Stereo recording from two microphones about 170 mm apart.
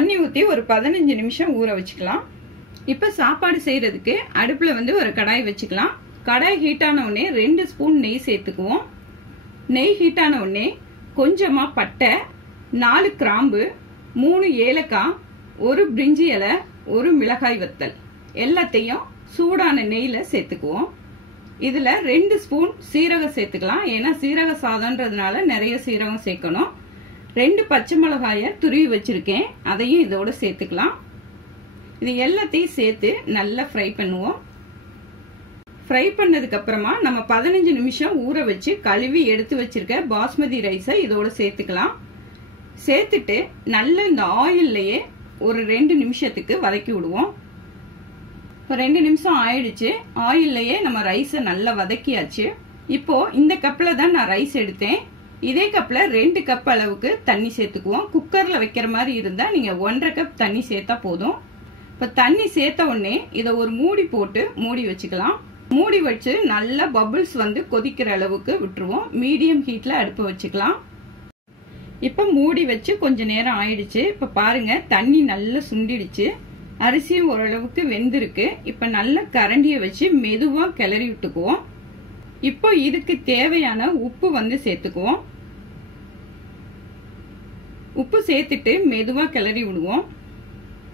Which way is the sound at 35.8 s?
60° right (ahead or behind).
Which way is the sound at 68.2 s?
55° right (ahead or behind).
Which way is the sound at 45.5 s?
55° right (ahead or behind).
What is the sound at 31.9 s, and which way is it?
A woman's voice, 55° right (ahead or behind).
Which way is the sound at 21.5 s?
65° right (ahead or behind).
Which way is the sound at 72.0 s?
55° right (ahead or behind).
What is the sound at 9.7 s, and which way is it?
A woman's voice, 65° right (ahead or behind).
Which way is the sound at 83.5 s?
55° right (ahead or behind).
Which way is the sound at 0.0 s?
55° right (ahead or behind).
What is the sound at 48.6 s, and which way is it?
A woman's voice, 55° right (ahead or behind).